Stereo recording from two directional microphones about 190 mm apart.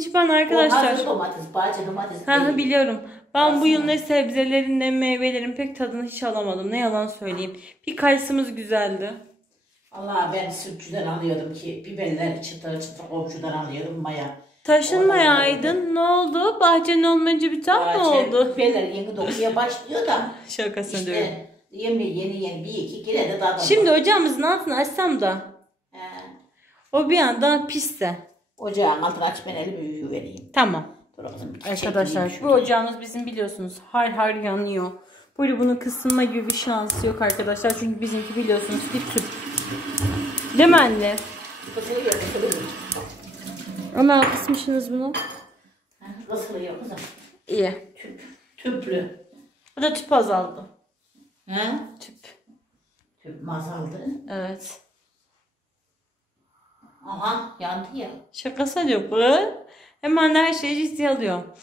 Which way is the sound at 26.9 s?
15° right (ahead or behind).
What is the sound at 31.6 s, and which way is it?
Speech, 20° left (ahead or behind).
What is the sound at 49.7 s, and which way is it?
A woman's voice, 5° left (ahead or behind).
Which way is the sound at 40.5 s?
10° left (ahead or behind).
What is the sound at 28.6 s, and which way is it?
Speech, 20° left (ahead or behind).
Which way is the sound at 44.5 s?
30° right (ahead or behind).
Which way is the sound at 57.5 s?
Centre (ahead or behind).